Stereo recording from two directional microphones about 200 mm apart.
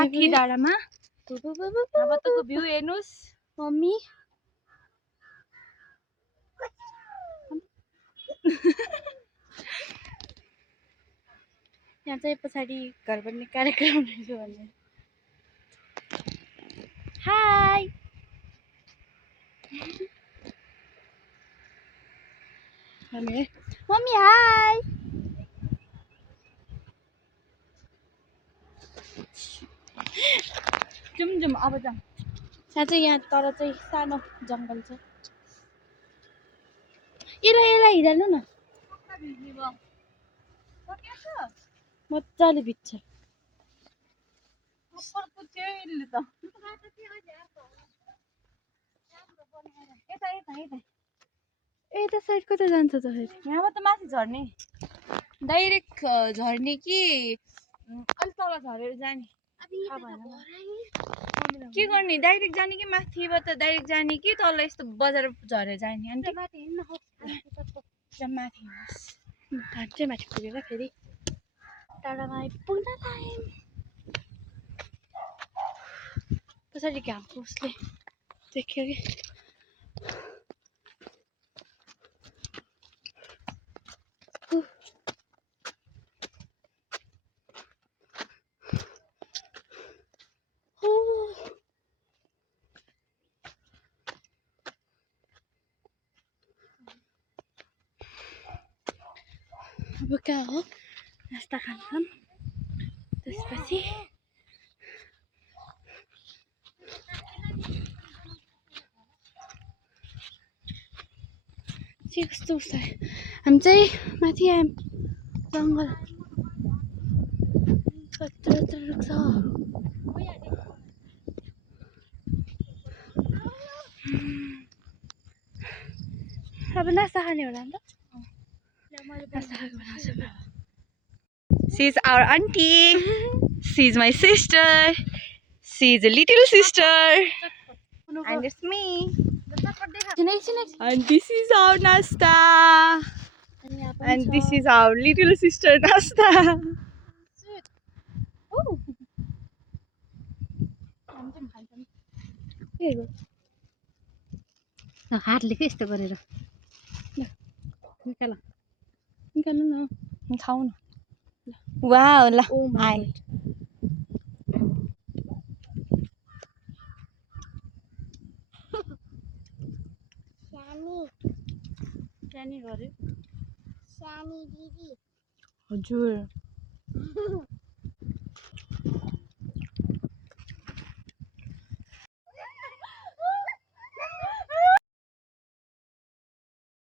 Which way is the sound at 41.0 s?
5° left (ahead or behind).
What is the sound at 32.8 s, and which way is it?
A woman's voice, 45° left (ahead or behind).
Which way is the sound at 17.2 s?
10° right (ahead or behind).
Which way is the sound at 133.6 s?
15° left (ahead or behind).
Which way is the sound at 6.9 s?
15° right (ahead or behind).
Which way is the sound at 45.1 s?
5° left (ahead or behind).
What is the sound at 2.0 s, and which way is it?
A woman's voice, 30° left (ahead or behind).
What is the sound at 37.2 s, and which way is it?
A woman's voice, 30° left (ahead or behind).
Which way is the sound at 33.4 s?
25° left (ahead or behind).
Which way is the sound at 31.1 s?
25° right (ahead or behind).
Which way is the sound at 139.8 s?
Centre (ahead or behind).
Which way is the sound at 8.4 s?
65° left (ahead or behind).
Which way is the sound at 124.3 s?
5° left (ahead or behind).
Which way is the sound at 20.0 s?
50° left (ahead or behind).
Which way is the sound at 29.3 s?
40° left (ahead or behind).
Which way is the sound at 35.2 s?
20° right (ahead or behind).